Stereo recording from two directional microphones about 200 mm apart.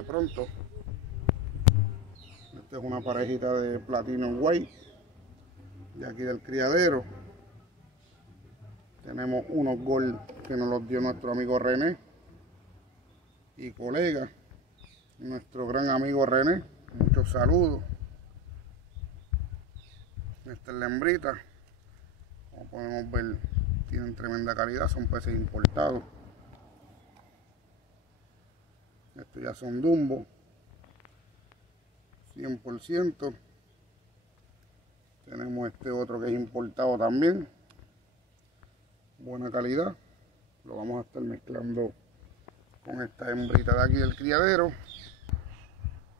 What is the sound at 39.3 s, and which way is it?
Speech, 30° right (ahead or behind).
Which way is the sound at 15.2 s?
30° right (ahead or behind).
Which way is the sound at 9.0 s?
30° right (ahead or behind).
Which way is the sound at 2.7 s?
30° right (ahead or behind).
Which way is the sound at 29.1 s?
25° right (ahead or behind).